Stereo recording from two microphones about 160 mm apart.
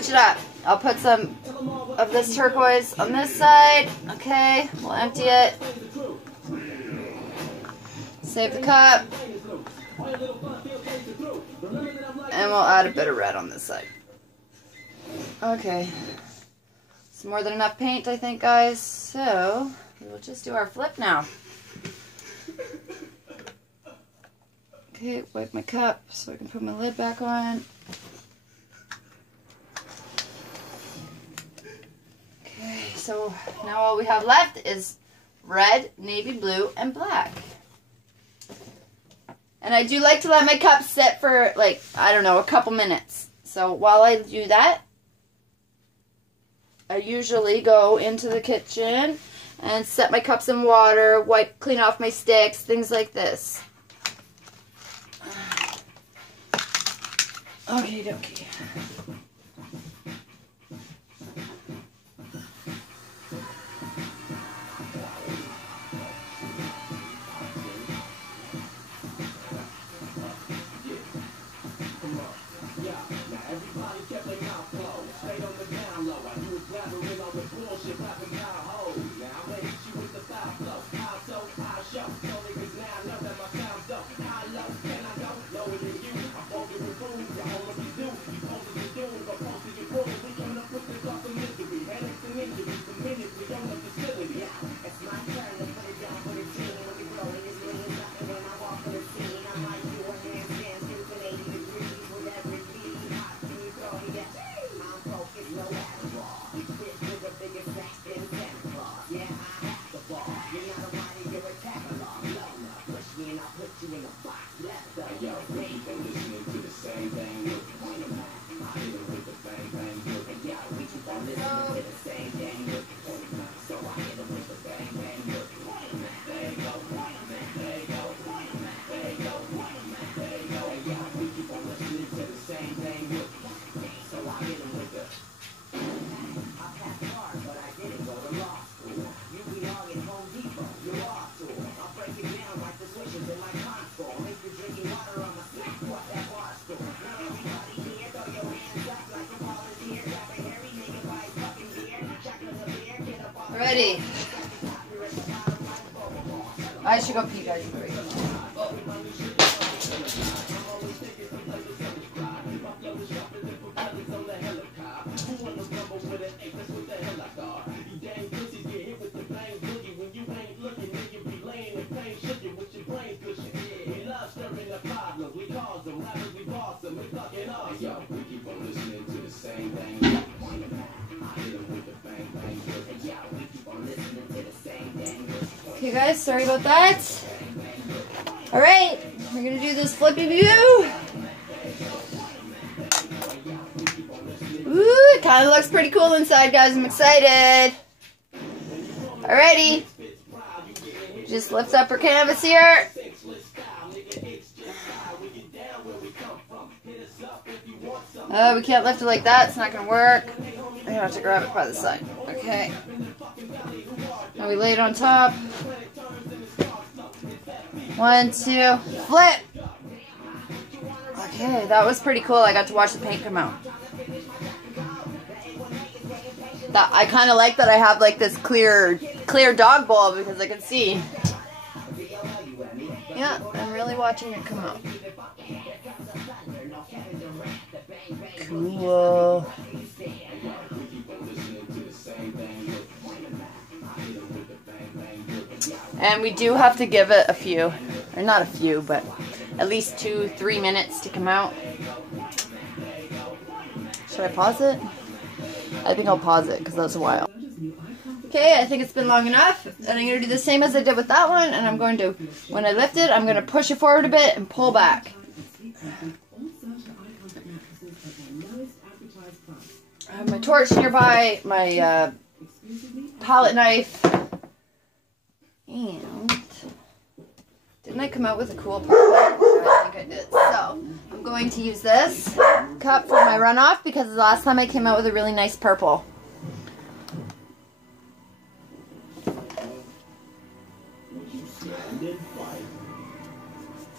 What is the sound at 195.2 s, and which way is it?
A woman's voice, 45° right (ahead or behind).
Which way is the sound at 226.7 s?
40° right (ahead or behind).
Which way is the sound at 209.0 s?
10° right (ahead or behind).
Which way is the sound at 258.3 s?
30° right (ahead or behind).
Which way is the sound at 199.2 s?
20° right (ahead or behind).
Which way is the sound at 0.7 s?
10° right (ahead or behind).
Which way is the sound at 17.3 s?
20° right (ahead or behind).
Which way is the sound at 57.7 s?
40° right (ahead or behind).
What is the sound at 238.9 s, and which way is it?
A woman's voice, 5° right (ahead or behind).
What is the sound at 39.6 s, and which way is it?
A woman's voice, 30° right (ahead or behind).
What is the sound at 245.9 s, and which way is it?
A woman's voice, 5° right (ahead or behind).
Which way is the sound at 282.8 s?
25° right (ahead or behind).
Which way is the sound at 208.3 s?
40° right (ahead or behind).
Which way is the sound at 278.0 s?
5° left (ahead or behind).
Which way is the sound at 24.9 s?
40° right (ahead or behind).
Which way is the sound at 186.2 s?
30° right (ahead or behind).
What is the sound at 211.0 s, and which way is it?
Speech, 20° right (ahead or behind).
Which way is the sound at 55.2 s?
30° right (ahead or behind).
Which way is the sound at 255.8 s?
25° right (ahead or behind).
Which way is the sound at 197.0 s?
15° right (ahead or behind).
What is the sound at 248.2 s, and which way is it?
A woman's voice, 20° right (ahead or behind).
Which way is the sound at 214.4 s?
30° right (ahead or behind).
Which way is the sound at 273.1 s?
30° right (ahead or behind).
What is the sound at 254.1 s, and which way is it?
Speech, 20° right (ahead or behind).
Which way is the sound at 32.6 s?
25° right (ahead or behind).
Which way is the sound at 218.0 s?
20° right (ahead or behind).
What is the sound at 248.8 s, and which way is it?
A woman's voice, 20° right (ahead or behind).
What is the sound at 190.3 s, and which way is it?
A woman's voice, 50° right (ahead or behind).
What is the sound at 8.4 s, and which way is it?
Speech, 30° right (ahead or behind).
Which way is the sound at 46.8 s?
25° right (ahead or behind).